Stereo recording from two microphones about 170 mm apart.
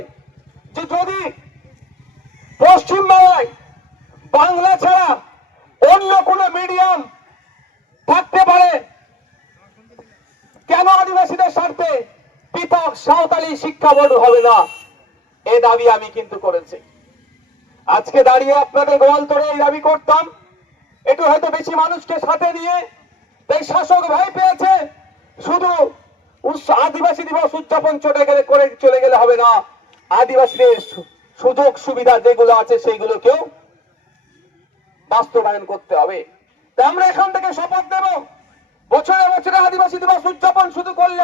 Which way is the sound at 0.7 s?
40° left (ahead or behind).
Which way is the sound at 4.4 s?
35° left (ahead or behind).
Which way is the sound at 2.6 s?
40° left (ahead or behind).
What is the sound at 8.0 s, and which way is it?
A man's voice, 35° left (ahead or behind).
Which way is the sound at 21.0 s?
35° left (ahead or behind).